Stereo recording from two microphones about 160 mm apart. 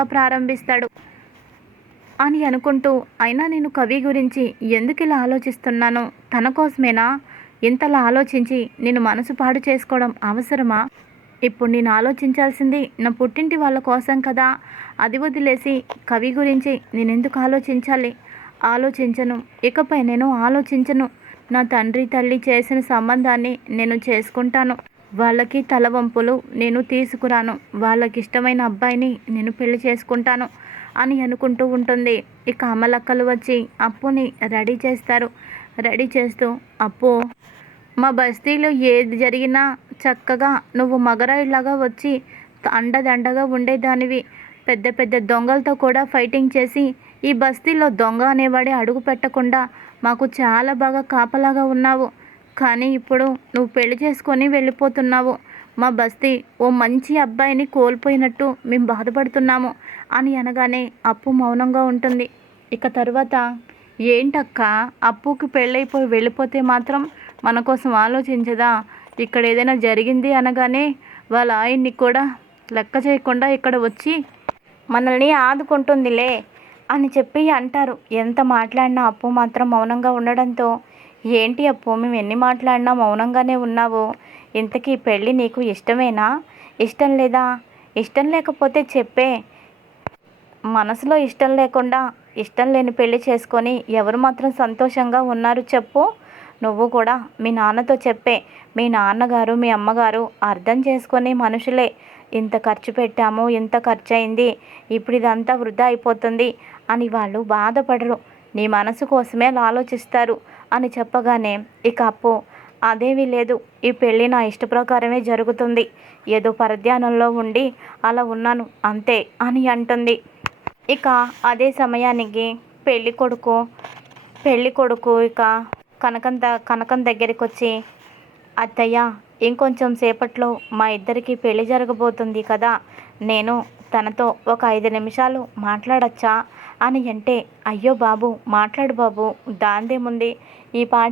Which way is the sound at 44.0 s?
10° right (ahead or behind).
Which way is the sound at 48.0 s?
10° right (ahead or behind).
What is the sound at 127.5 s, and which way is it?
A woman's voice, 5° right (ahead or behind).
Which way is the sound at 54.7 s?
30° right (ahead or behind).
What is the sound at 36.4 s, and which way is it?
Speech, 20° right (ahead or behind).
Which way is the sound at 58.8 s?
35° right (ahead or behind).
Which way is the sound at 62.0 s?
15° right (ahead or behind).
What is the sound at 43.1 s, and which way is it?
Speech, 30° right (ahead or behind).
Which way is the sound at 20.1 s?
25° right (ahead or behind).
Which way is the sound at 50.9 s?
35° right (ahead or behind).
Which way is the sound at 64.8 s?
Centre (ahead or behind).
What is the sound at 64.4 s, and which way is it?
Speech, 20° right (ahead or behind).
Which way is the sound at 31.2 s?
30° right (ahead or behind).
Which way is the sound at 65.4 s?
15° right (ahead or behind).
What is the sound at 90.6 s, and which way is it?
Speech, centre (ahead or behind).